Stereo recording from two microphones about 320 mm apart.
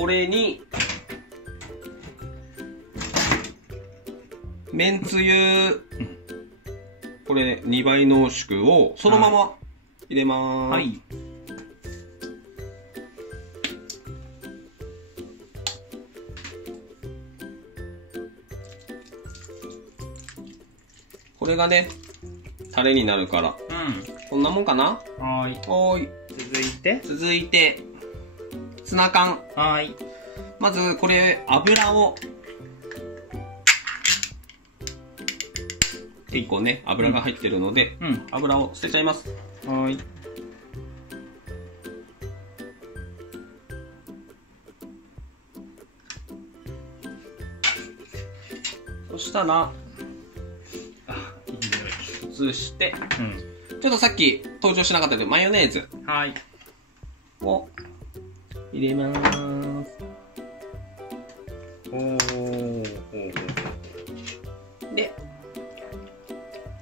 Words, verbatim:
これにめんつゆ、これね、にばい濃縮をそのまま入れまーす。はい。これがね、タレになるから。うん。こんなもんかな？はーい。はーい。続いて続いて、ツナ缶。はーい。まず、これ、油を、結構ね、油が入ってるので、うん、油を捨てちゃいます。はーい。そしたら、移して、うん、ちょっとさっき登場しなかったけど、マヨネーズ。はい。を入れまーす。おー。で、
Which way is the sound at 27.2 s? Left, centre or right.
Right.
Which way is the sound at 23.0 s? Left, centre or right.
Centre.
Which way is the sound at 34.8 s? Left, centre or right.
Centre.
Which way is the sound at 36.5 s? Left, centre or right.
Right.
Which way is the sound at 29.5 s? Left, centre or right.
Centre.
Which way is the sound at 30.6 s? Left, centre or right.
Right.